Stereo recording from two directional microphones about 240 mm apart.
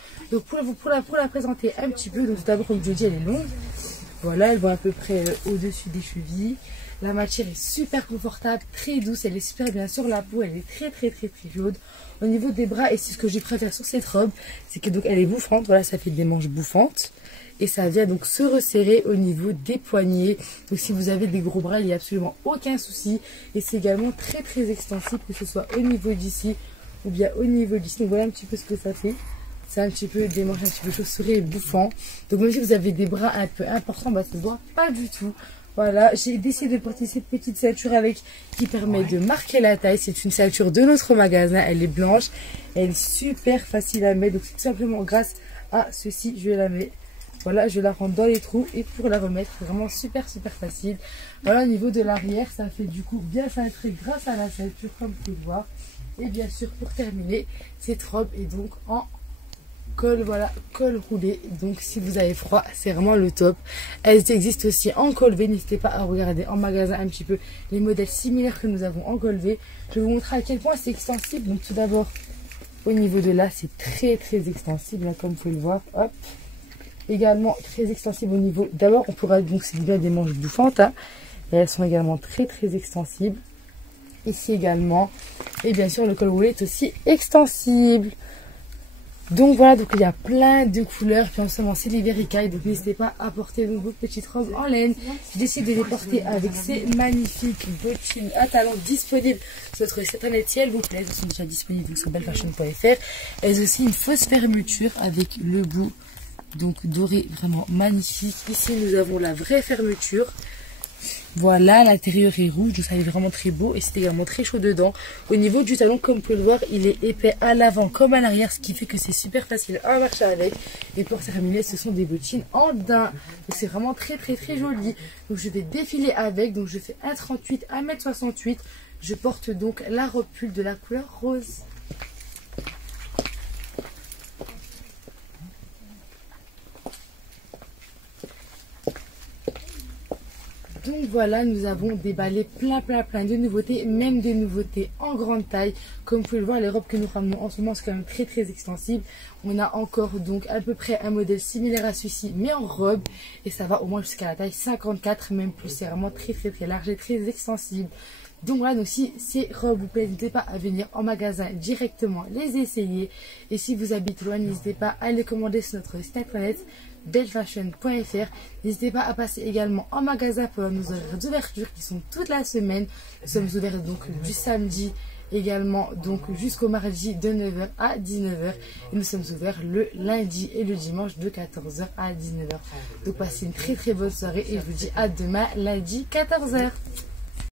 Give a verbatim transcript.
Donc pour, pour, la, pour la présenter un petit peu, donc tout d'abord comme je dis, elle est longue. Voilà, elle va à peu près euh, au-dessus des chevilles. La matière est super confortable, très douce, elle est super bien sur la peau, elle est très très très très chaude. Au niveau des bras, et c'est ce que je préfère sur cette robe, c'est que donc elle est bouffante, voilà, ça fait des manches bouffantes. Et ça vient donc se resserrer au niveau des poignets. Donc si vous avez des gros bras, il n'y a absolument aucun souci. Et c'est également très très extensible, que ce soit au niveau d'ici ou bien au niveau d'ici. Donc voilà un petit peu ce que ça fait. C'est un petit peu des manches un petit peu chaussurées et bouffant. Donc même si vous avez des bras un peu importants, bah ça ne se voit pas du tout. Voilà, j'ai décidé de porter cette petite ceinture avec qui permet de marquer la taille. C'est une ceinture de notre magasin, elle est blanche, elle est super facile à mettre. Donc c'est tout simplement grâce à ceci, je la mets. Voilà, je la rentre dans les trous et pour la remettre, c'est vraiment super super facile. Voilà, au niveau de l'arrière, ça fait du coup bien cintré grâce à la ceinture comme vous pouvez le voir. Et bien sûr, pour terminer, cette robe est donc en col, voilà, col roulé. Donc si vous avez froid, c'est vraiment le top. Elles existent aussi en col V, n'hésitez pas à regarder en magasin un petit peu les modèles similaires que nous avons en col V. Je vais vous montrer à quel point c'est extensible. Donc tout d'abord, au niveau de là, c'est très très extensible, hein, comme vous pouvez le voir. Hop. Également très extensible au niveau, d'abord on pourra donc c'est bien des manches bouffantes, hein, et elles sont également très très extensibles ici également, et bien sûr le col roulé est aussi extensible. Donc voilà, donc il y a plein de couleurs, puis en ce moment c'est l'hiver écaille, donc n'hésitez pas à porter donc vos petites robes en laine. Je décide de les porter avec ces magnifiques bottines à talons disponibles sur notre site internet si elles vous plaisent. Elles sont déjà disponibles sur belle fashion point F R. Elles ont aussi une fausse fermeture avec le bout donc doré, vraiment magnifique. Ici nous avons la vraie fermeture. Voilà, l'intérieur est rouge, donc ça est vraiment très beau et c'est également très chaud dedans. Au niveau du talon, comme vous pouvez le voir, il est épais à l'avant comme à l'arrière, ce qui fait que c'est super facile à marcher avec. Et pour terminer, ce sont des bottines en daim, donc c'est vraiment très très très joli. Donc je vais défiler avec, donc je fais un trente-huit à un mètre soixante-huit. Je porte donc la robe pull de la couleur rose. Donc voilà, nous avons déballé plein plein plein de nouveautés, même des nouveautés en grande taille. Comme vous pouvez le voir, les robes que nous ramenons en ce moment, c'est quand même très très extensible. On a encore donc à peu près un modèle similaire à celui-ci, mais en robe. Et ça va au moins jusqu'à la taille cinquante-quatre, même plus. C'est vraiment très très très large et très extensible. Donc voilà, donc si ces robes vous plaisent, n'hésitez pas à venir en magasin directement les essayer. Et si vous habitez loin, n'hésitez pas à les commander sur notre site internet belle fashion point F R. N'hésitez pas à passer également en magasin pour nos horaires d'ouverture qui sont toute la semaine. Nous sommes ouverts donc du samedi également donc jusqu'au mardi de neuf heures à dix-neuf heures. Et nous sommes ouverts le lundi et le dimanche de quatorze heures à dix-neuf heures. Donc passez une très très bonne soirée et je vous dis à demain lundi quatorze heures.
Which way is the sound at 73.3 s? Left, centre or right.
Left.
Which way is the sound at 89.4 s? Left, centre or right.
Left.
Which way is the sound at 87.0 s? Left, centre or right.
Centre.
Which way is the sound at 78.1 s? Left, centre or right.
Left.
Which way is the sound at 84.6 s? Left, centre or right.
Left.